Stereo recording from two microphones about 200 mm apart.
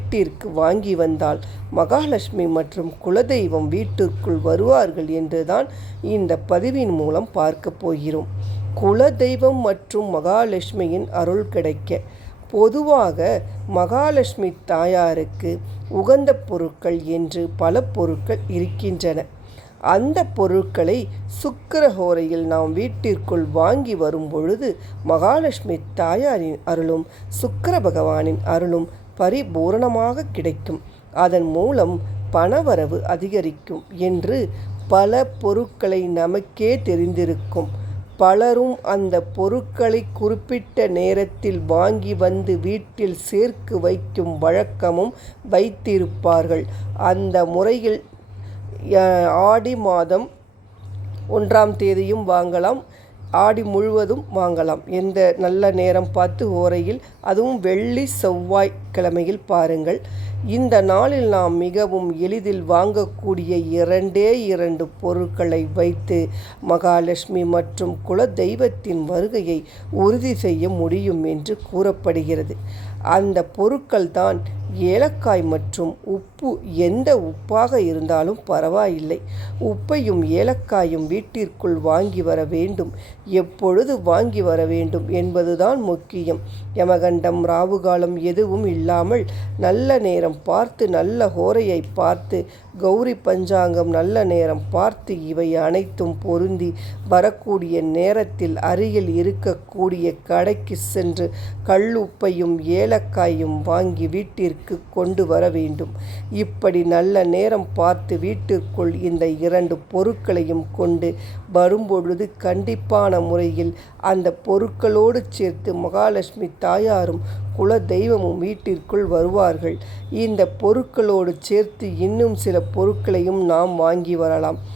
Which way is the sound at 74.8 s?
Centre (ahead or behind).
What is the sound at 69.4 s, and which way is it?
Speech, 25° left (ahead or behind).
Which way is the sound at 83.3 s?
5° right (ahead or behind).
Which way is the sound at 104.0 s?
Centre (ahead or behind).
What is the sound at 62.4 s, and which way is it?
Speech, 5° right (ahead or behind).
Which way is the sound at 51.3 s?
Centre (ahead or behind).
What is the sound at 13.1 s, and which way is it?
Speech, centre (ahead or behind).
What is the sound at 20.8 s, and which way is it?
Speech, centre (ahead or behind).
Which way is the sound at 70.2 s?
Centre (ahead or behind).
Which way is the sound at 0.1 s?
Centre (ahead or behind).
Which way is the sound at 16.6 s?
Centre (ahead or behind).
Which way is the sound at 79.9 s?
Centre (ahead or behind).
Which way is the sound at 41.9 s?
Centre (ahead or behind).